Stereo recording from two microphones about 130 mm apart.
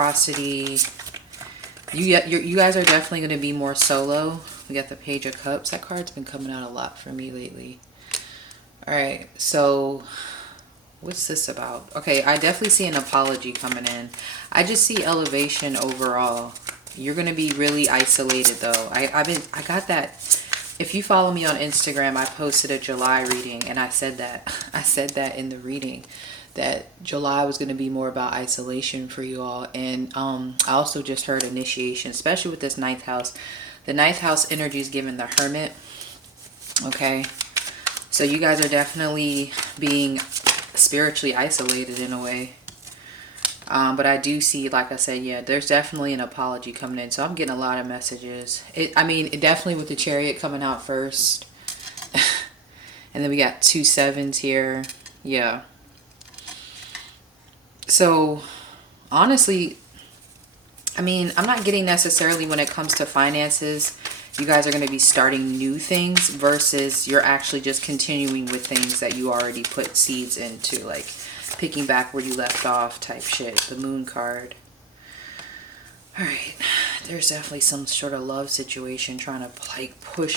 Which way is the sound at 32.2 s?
35° right (ahead or behind).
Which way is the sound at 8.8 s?
40° right (ahead or behind).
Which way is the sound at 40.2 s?
25° right (ahead or behind).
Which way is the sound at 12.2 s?
30° right (ahead or behind).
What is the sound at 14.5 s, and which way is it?
Speech, 30° right (ahead or behind).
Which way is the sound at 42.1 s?
45° right (ahead or behind).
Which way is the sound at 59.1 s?
40° right (ahead or behind).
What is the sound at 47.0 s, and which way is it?
Speech, 30° right (ahead or behind).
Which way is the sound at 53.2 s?
40° right (ahead or behind).